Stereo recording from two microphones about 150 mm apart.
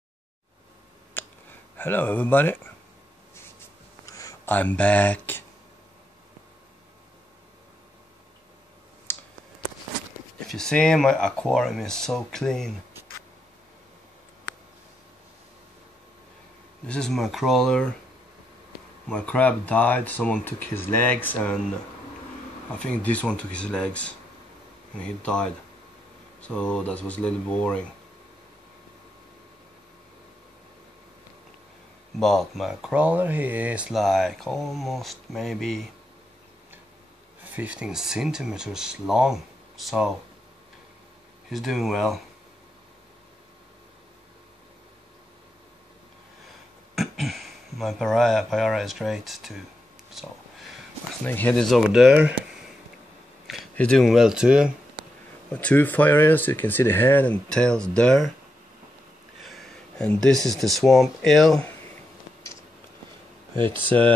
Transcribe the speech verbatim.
Hello everybody, I'm back. If you see, my aquarium is so clean. This is my crawler. My crab died, someone took his legs, and I think this one took his legs and he died, so that was a little boring. But my crawler, he is like almost maybe fifteen centimeters long, so he's doing well. My pariah, pariah is great too. So my snakehead is over there. He's doing well too. My two fire eels, you can see the head and tails there. And this is the swamp eel. It's uh,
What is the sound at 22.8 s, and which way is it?
Speech, 10° left (ahead or behind).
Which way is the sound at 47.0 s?
Centre (ahead or behind).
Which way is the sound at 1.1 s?
15° left (ahead or behind).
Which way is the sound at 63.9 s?
10° left (ahead or behind).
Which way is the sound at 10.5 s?
5° left (ahead or behind).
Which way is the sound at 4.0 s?
20° left (ahead or behind).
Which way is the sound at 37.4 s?
10° right (ahead or behind).